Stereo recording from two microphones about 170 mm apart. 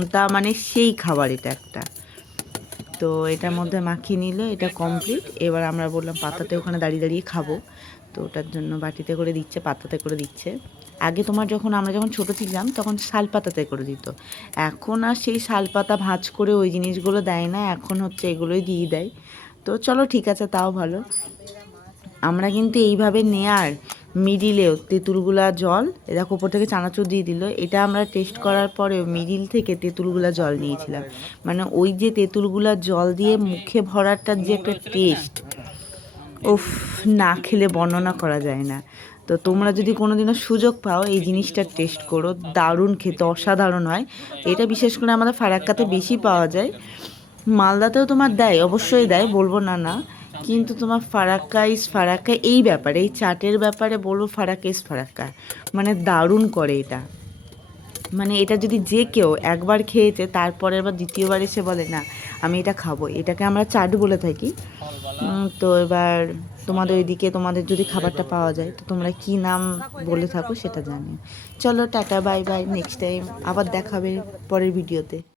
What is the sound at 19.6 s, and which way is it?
Speech, 10° left (ahead or behind).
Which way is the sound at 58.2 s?
10° left (ahead or behind).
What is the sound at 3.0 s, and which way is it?
Speech, 5° left (ahead or behind).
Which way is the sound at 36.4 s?
10° left (ahead or behind).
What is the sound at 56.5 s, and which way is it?
Speech, 10° left (ahead or behind).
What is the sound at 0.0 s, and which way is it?
Speech, 5° left (ahead or behind).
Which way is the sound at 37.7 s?
10° left (ahead or behind).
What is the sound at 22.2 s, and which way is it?
Speech, 10° left (ahead or behind).